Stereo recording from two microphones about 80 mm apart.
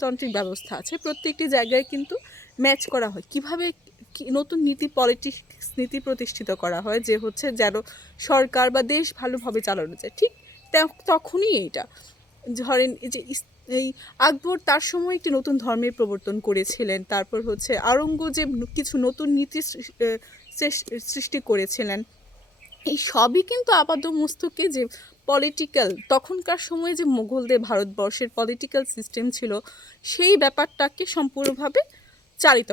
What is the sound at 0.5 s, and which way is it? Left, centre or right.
Speech, left.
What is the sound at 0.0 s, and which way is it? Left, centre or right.
Speech, left.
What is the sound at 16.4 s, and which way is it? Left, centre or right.
Speech, left.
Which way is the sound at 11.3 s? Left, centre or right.
Left.